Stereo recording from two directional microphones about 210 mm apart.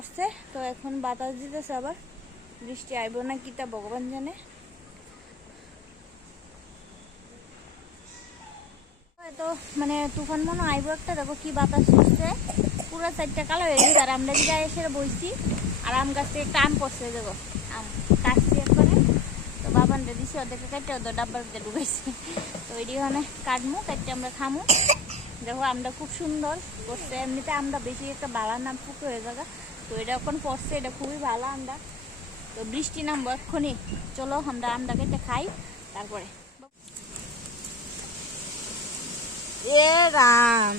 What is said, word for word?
আসছে তো এখন বাতাস দিতেছে, আবার বৃষ্টি আইব না কিটা ভগবান জানে। তো মানে তুফান মনে আইব একটা, দেখো কি বাতাস হচ্ছে, পুরো চারটা কালো হয়ে গেছে। আর আমরা দিকে এসে বইছি আর আম গাছ থেকে একটা আম পড়ছে, দেখো আম কাটছি একবারে। তো বাবানটা দিছি ওদেরকে কাটতে, ওদের ডাব্বার ভিতরে ঢুকাইছি। তো ওইটি ওখানে কাটমু, কাটতে আমরা খামু। দেখো আমটা খুব সুন্দর পড়ছে, এমনিতে আমরা বেশি একটা ভালো নাম পুকুর হয়ে যাবে। তো এটা এখন পড়ছে, এটা খুবই ভালো আমরা। তো বৃষ্টি নামবো এক্ষুনি, চলো আমরা আমটা কেটে খাই তারপরে। এ রাম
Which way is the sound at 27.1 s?
5° right (ahead or behind).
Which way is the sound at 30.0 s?
5° right (ahead or behind).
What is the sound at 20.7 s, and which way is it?
Speech, 5° left (ahead or behind).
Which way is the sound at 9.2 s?
5° right (ahead or behind).